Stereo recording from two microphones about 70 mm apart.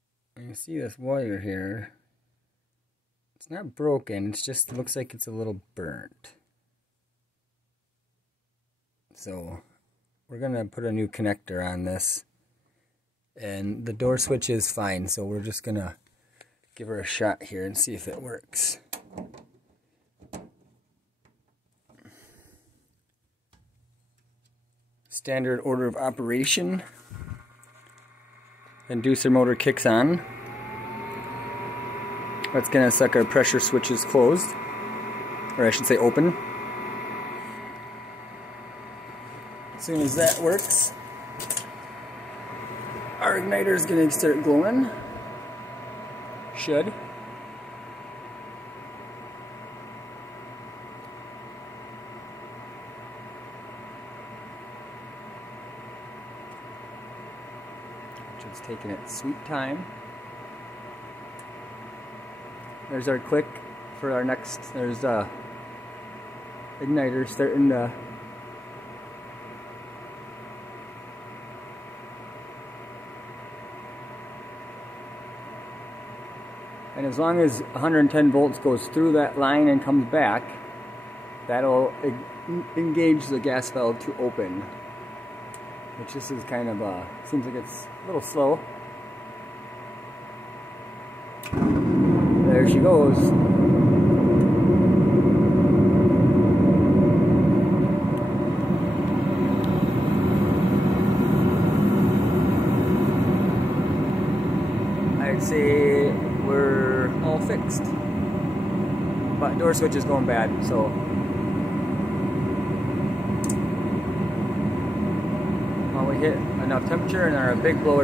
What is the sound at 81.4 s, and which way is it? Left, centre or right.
Speech, centre.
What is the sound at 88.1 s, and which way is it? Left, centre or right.
Speech, left.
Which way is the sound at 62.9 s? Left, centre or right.
Left.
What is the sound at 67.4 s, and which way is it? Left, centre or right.
Speech, left.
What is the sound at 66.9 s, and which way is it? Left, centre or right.
Speech, centre.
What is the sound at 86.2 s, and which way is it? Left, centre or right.
Speech, centre.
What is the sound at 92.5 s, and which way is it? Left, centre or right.
Speech, left.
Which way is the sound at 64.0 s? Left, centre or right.
Centre.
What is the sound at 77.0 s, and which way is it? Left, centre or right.
Speech, centre.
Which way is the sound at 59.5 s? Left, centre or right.
Centre.